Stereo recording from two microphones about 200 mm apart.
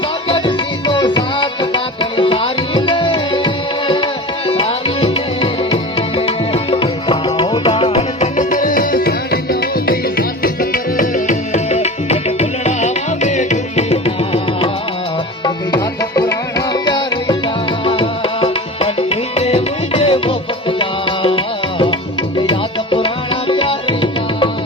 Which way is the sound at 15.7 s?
15° left (ahead or behind).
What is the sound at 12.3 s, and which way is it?
Music, 35° left (ahead or behind).